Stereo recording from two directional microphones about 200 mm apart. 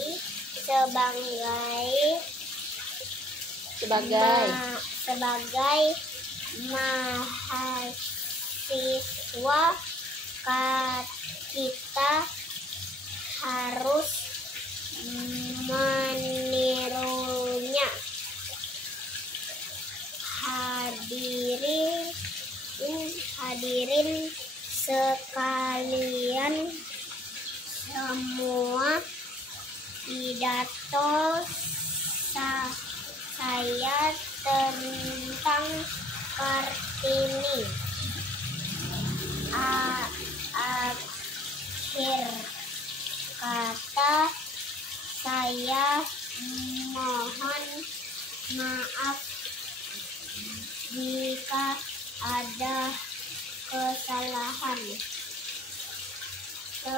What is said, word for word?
sebagai sebagai ma, sebagai mahasiswa kita harus menirunya. Hadirin hadirin sekalian, semua pidato saya tentang Kartini A akhir kata saya mohon maaf jika ada kesalahan.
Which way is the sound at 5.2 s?
Centre (ahead or behind).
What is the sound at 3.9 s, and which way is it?
Speech, 20° right (ahead or behind).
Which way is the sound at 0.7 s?
Centre (ahead or behind).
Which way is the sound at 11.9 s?
Centre (ahead or behind).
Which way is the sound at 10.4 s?
5° right (ahead or behind).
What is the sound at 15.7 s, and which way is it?
Water tap, centre (ahead or behind).